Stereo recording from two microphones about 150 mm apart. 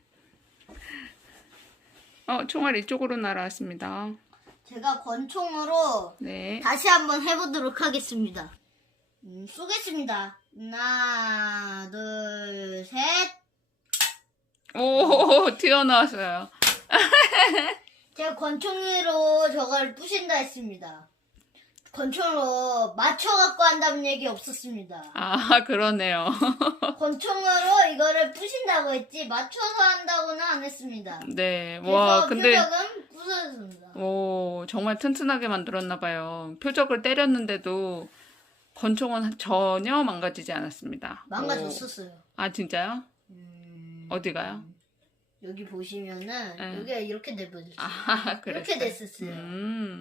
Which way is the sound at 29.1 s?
30° right (ahead or behind).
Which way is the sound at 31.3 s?
Centre (ahead or behind).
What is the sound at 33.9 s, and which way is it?
Speech, centre (ahead or behind).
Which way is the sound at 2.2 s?
5° right (ahead or behind).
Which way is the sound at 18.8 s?
30° right (ahead or behind).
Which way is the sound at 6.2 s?
5° right (ahead or behind).